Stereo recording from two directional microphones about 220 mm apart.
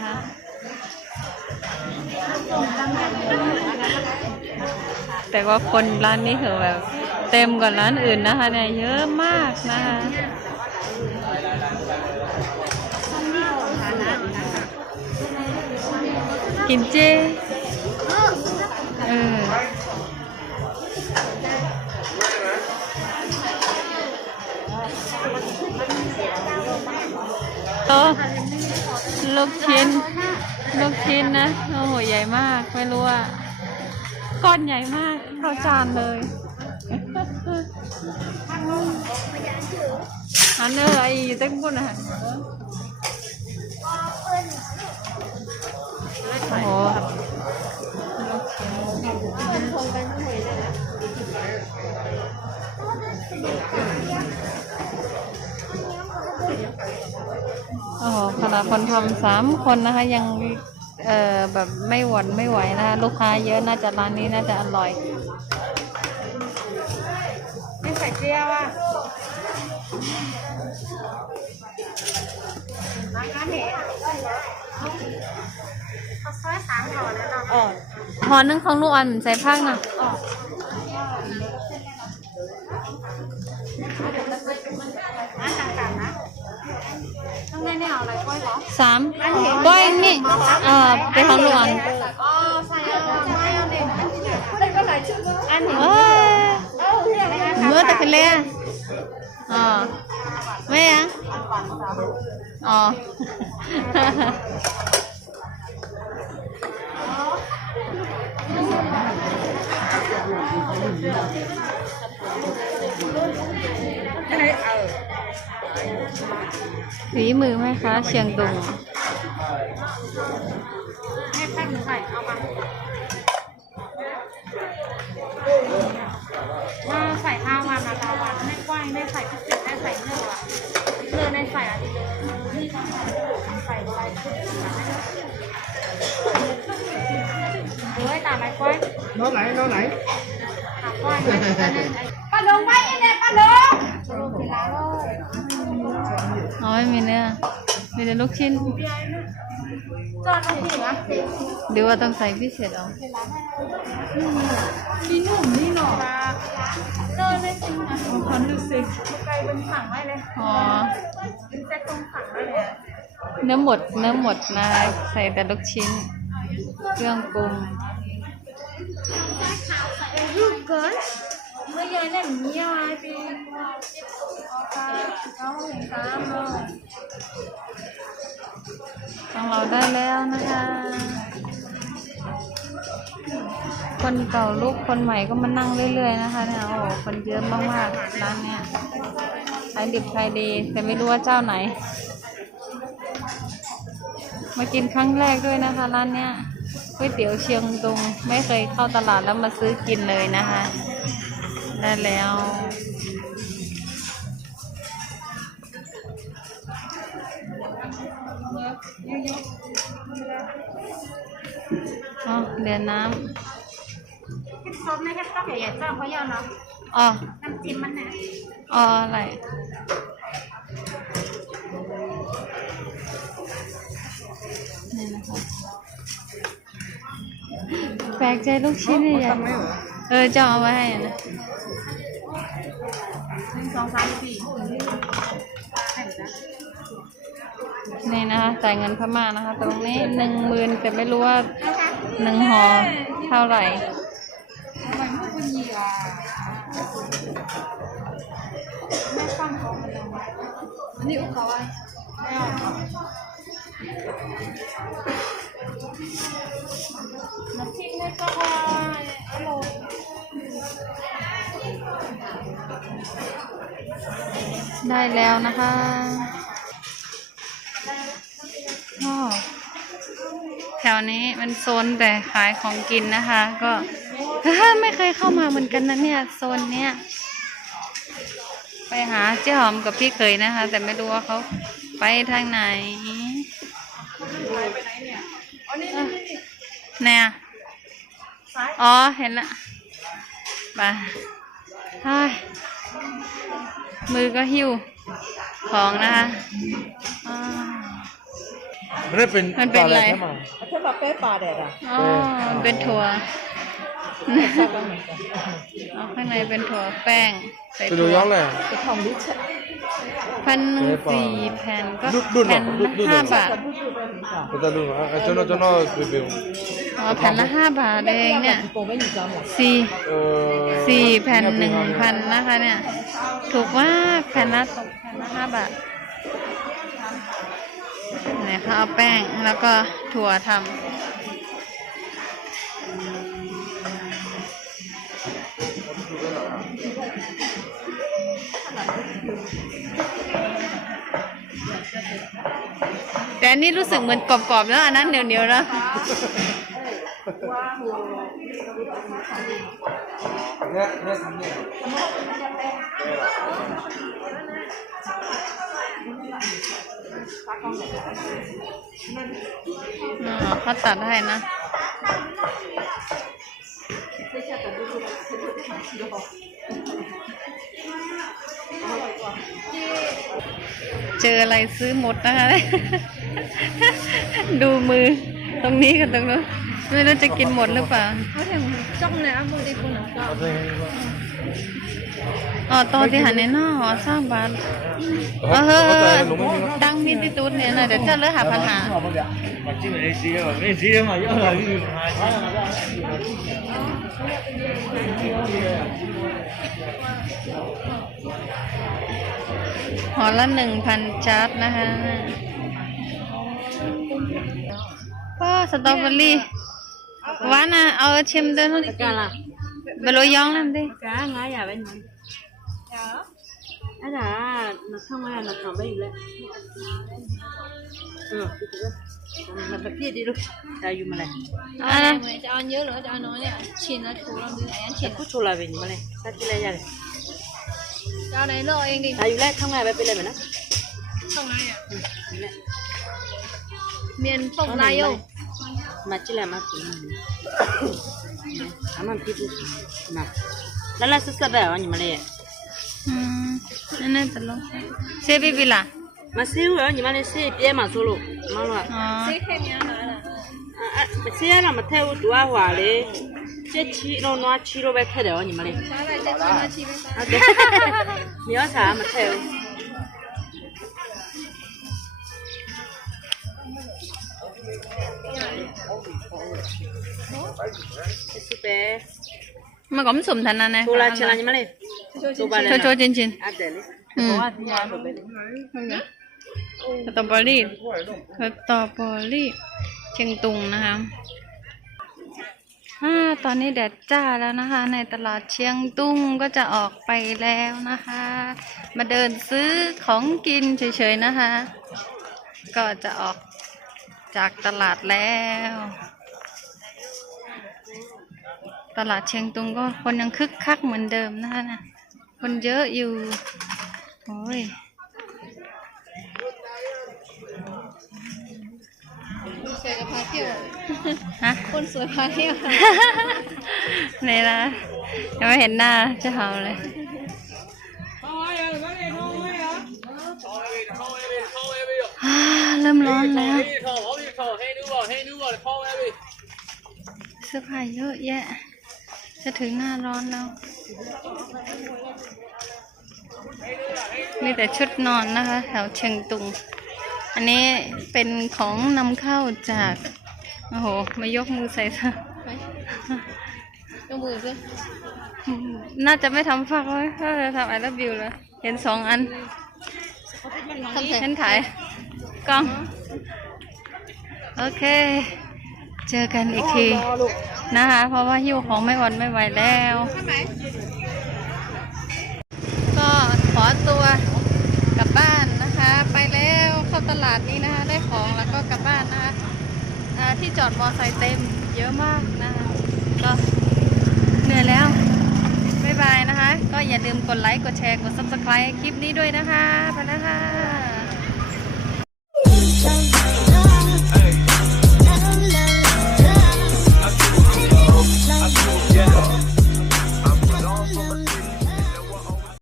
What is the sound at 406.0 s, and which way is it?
Speech, 15° right (ahead or behind).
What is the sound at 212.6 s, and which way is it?
Music, 40° right (ahead or behind).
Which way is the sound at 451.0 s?
30° right (ahead or behind).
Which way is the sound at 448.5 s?
Centre (ahead or behind).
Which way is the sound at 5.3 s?
15° right (ahead or behind).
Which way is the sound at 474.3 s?
15° left (ahead or behind).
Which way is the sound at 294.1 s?
15° left (ahead or behind).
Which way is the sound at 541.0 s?
Centre (ahead or behind).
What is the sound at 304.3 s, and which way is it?
Speech, 20° right (ahead or behind).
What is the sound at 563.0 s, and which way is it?
Vehicle, 15° right (ahead or behind).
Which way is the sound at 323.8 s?
15° right (ahead or behind).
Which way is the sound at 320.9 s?
25° right (ahead or behind).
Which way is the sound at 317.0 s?
20° right (ahead or behind).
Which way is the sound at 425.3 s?
5° right (ahead or behind).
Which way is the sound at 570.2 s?
25° right (ahead or behind).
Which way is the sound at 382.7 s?
10° right (ahead or behind).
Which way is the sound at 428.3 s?
30° right (ahead or behind).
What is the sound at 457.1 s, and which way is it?
Speech, 5° left (ahead or behind).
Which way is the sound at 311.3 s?
10° right (ahead or behind).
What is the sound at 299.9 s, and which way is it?
A woman's voice, 20° right (ahead or behind).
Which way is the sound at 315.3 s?
35° left (ahead or behind).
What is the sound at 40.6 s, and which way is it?
A woman's voice, 25° right (ahead or behind).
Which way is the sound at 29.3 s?
20° right (ahead or behind).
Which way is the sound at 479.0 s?
40° right (ahead or behind).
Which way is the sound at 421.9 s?
5° right (ahead or behind).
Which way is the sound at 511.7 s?
35° left (ahead or behind).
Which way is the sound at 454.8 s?
15° right (ahead or behind).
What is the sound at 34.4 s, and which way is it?
A woman's voice, 20° right (ahead or behind).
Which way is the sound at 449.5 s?
45° right (ahead or behind).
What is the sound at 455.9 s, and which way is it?
Speech, 45° right (ahead or behind).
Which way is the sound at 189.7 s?
15° right (ahead or behind).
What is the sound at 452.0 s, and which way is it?
Speech, 15° right (ahead or behind).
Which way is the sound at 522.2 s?
Centre (ahead or behind).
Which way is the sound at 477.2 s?
15° right (ahead or behind).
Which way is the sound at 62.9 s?
30° right (ahead or behind).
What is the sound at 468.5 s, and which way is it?
A woman's voice, 10° left (ahead or behind).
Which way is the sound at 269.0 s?
5° right (ahead or behind).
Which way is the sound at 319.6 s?
15° right (ahead or behind).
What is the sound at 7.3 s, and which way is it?
A woman's voice, 10° right (ahead or behind).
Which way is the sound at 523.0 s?
15° right (ahead or behind).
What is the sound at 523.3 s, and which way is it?
A woman's voice, centre (ahead or behind).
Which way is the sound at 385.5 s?
5° right (ahead or behind).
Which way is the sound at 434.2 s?
30° right (ahead or behind).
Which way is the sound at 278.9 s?
10° left (ahead or behind).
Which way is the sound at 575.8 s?
10° right (ahead or behind).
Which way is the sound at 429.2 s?
5° right (ahead or behind).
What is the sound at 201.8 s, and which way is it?
Music, 35° right (ahead or behind).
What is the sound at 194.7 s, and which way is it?
A woman's voice, 25° right (ahead or behind).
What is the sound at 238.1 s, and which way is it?
A woman's voice, 35° right (ahead or behind).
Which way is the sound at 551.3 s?
5° right (ahead or behind).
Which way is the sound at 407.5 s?
10° right (ahead or behind).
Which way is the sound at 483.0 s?
15° right (ahead or behind).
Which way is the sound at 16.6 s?
30° right (ahead or behind).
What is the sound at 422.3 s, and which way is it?
A woman's voice, 30° right (ahead or behind).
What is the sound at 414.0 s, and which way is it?
A woman's voice, 5° right (ahead or behind).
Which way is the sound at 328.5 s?
15° right (ahead or behind).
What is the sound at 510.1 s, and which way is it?
A woman's voice, 35° left (ahead or behind).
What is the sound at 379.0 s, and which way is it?
A woman's voice, 50° right (ahead or behind).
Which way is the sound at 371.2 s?
15° right (ahead or behind).